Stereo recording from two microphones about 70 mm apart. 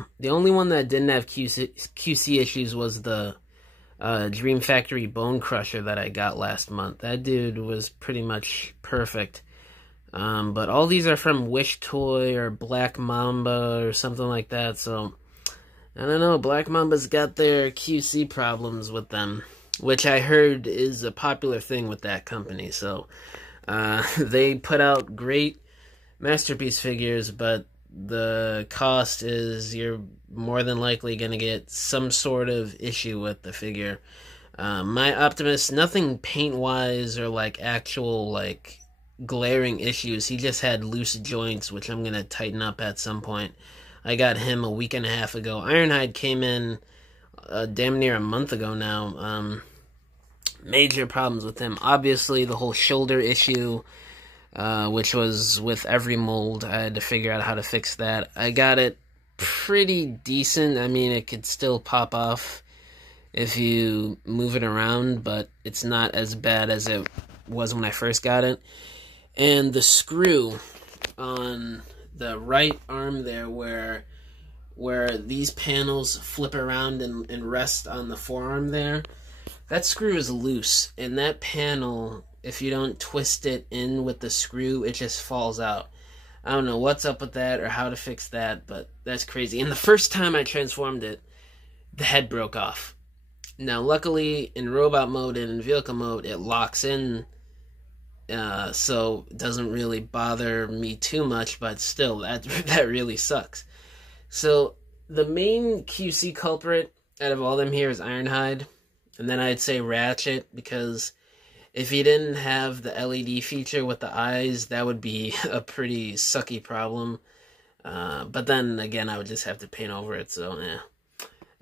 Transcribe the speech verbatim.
The only one that didn't have Q C, Q C issues was the uh, Dream Factory Bone Crusher that I got last month. That dude was pretty much perfect. Um, but all these are from Wish Toy or Black Mamba or something like that, so I don't know. Black Mamba's got their Q C problems with them, which I heard is a popular thing with that company. So uh, they put out great Masterpiece figures, but the cost is you're more than likely going to get some sort of issue with the figure. Uh, my Optimus, nothing paint-wise or like actual like glaring issues. He just had loose joints, which I'm going to tighten up at some point. I got him a week and a half ago. Ironhide came in uh, damn near a month ago now. Um, major problems with him. Obviously, the whole shoulder issue, uh, which was with every mold. I had to figure out how to fix that. I got it pretty decent. I mean, it could still pop off if you move it around, but it's not as bad as it was when I first got it. And the screw on the right arm there, where where these panels flip around and, and rest on the forearm there, that screw is loose. And that panel, if you don't twist it in with the screw, it just falls out. I don't know what's up with that or how to fix that, but that's crazy. And the first time I transformed it, the head broke off. Now, luckily, in robot mode and in vehicle mode, it locks in, uh, so it doesn't really bother me too much, but still, that, that really sucks. So, the main Q C culprit out of all them here is Ironhide, and then I'd say Ratchet, because if he didn't have the L E D feature with the eyes, that would be a pretty sucky problem. Uh, but then, again, I would just have to paint over it, so, eh.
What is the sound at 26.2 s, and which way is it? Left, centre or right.
Speech, left.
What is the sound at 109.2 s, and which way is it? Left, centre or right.
Speech, left.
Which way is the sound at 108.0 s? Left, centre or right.
Centre.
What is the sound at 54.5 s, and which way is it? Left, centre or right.
Speech, right.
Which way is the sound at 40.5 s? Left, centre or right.
Centre.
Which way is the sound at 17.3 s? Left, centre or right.
Left.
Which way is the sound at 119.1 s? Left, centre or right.
Centre.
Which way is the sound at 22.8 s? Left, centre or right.
Right.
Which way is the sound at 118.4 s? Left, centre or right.
Left.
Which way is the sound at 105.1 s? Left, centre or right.
Left.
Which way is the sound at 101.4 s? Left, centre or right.
Centre.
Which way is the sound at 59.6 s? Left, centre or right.
Right.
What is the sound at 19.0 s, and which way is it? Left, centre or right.
Speech, centre.